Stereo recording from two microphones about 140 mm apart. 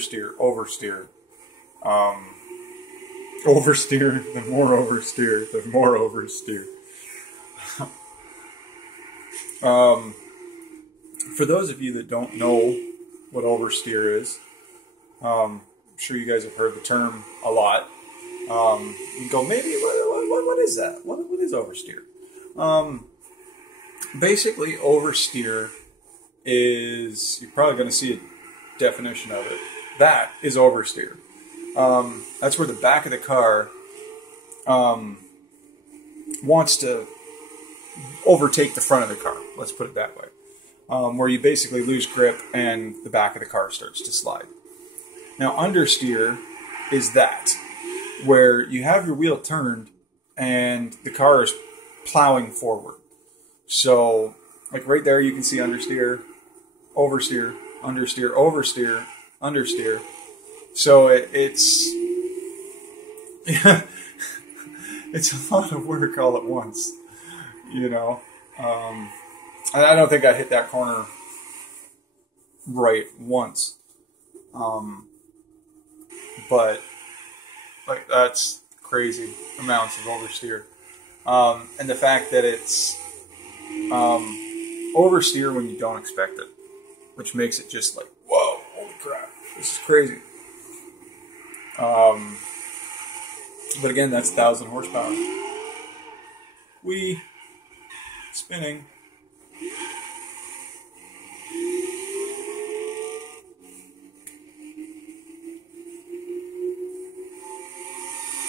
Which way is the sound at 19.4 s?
60° left (ahead or behind).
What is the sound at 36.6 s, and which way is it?
Speech, 60° left (ahead or behind).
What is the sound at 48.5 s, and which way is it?
Speech, 60° left (ahead or behind).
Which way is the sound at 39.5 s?
35° left (ahead or behind).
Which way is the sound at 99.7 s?
25° right (ahead or behind).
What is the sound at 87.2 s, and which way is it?
Speech, 15° left (ahead or behind).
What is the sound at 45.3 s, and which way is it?
Speech, 60° left (ahead or behind).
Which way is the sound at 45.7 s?
40° left (ahead or behind).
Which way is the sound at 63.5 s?
60° left (ahead or behind).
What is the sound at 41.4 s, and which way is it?
Speech, 60° left (ahead or behind).